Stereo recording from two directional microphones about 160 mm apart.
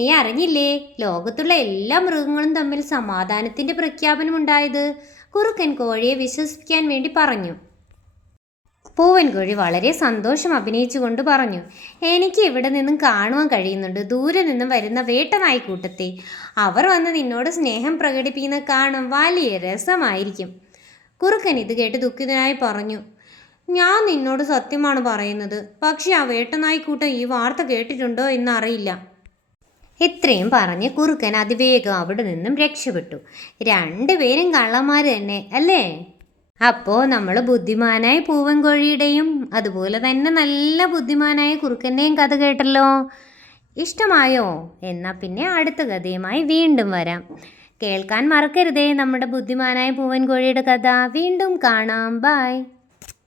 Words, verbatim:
നീ അറിഞ്ഞില്ലേ ലോകത്തുള്ള എല്ലാ മൃഗങ്ങളും തമ്മിൽ സമാധാനത്തിന്റെ പ്രഖ്യാപനമുണ്ടായത്? കുറുക്കൻ കോഴിയെ വിശ്വസിപ്പിക്കാൻ വേണ്ടി പറഞ്ഞു. പൂവൻ കോഴി വളരെ സന്തോഷം അഭിനയിച്ചുകൊണ്ട് പറഞ്ഞു, എനിക്ക് ഇവിടെ നിന്നും കാണുവാൻ കഴിയുന്നുണ്ട് ദൂരെ നിന്നും വരുന്ന വേട്ടനായിക്കൂട്ടത്തെ. അവർ വന്ന് നിന്നോട് സ്നേഹം പ്രകടിപ്പിക്കുന്നത് കാണാൻ വലിയ രസമായിരിക്കും. കുറുക്കൻ ഇത് കേട്ട് ദുഃഖിതനായി പറഞ്ഞു, ഞാൻ നിന്നോട് സത്യമാണ് പറയുന്നത്. പക്ഷെ ആ വേട്ടനായിക്കൂട്ടം ഈ വാർത്ത കേട്ടിട്ടുണ്ടോ എന്നറിയില്ല. ഇത്രയും പറഞ്ഞ് കുറുക്കൻ അതിവേഗം അവിടെ നിന്നും രക്ഷപ്പെട്ടു. രണ്ടുപേരും കള്ളന്മാർ തന്നെ അല്ലേ? അപ്പോൾ നമ്മൾ ബുദ്ധിമാനായ പൂവൻ കോഴിയുടെയും അതുപോലെ തന്നെ നല്ല ബുദ്ധിമാനായ കുറുക്കൻ്റെയും കഥ കേട്ടല്ലോ. ഇഷ്ടമായോ? എന്നാൽ പിന്നെ അടുത്ത കഥയുമായി വീണ്ടും വരാം. കേൾക്കാൻ മറക്കരുതേ നമ്മുടെ ബുദ്ധിമാനായ പൂവൻ കോഴിയുടെ കഥ. വീണ്ടും കാണാം. ബൈ.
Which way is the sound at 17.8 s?
20° left (ahead or behind).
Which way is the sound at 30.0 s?
20° left (ahead or behind).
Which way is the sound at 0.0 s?
20° left (ahead or behind).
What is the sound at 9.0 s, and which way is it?
A woman's voice, 20° left (ahead or behind).